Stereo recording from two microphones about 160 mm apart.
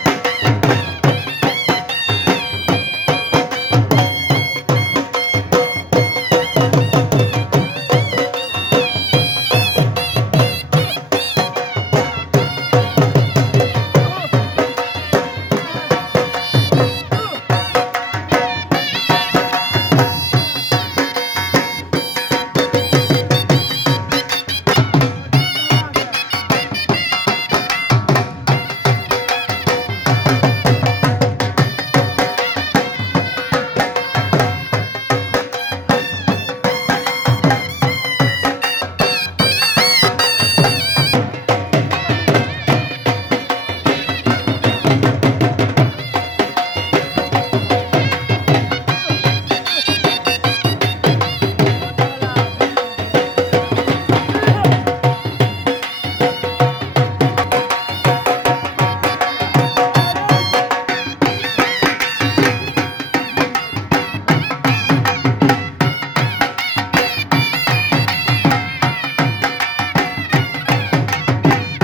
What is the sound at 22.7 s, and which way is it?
Music, 30° left (ahead or behind).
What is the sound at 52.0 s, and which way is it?
Music, 30° right (ahead or behind).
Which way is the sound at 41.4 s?
45° right (ahead or behind).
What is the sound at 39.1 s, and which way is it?
Music, 70° left (ahead or behind).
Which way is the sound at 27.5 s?
25° left (ahead or behind).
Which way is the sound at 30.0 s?
20° left (ahead or behind).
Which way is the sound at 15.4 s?
20° right (ahead or behind).